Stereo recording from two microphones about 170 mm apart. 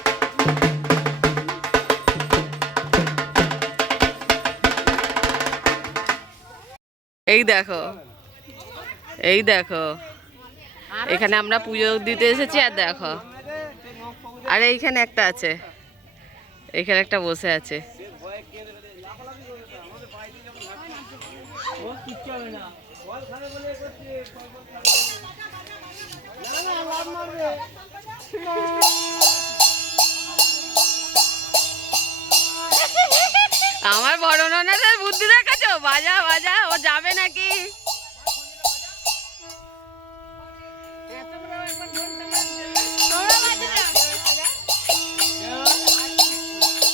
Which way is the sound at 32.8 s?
25° left (ahead or behind).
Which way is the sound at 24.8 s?
40° right (ahead or behind).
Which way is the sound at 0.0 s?
10° left (ahead or behind).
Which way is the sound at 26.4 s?
50° right (ahead or behind).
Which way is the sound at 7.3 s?
Centre (ahead or behind).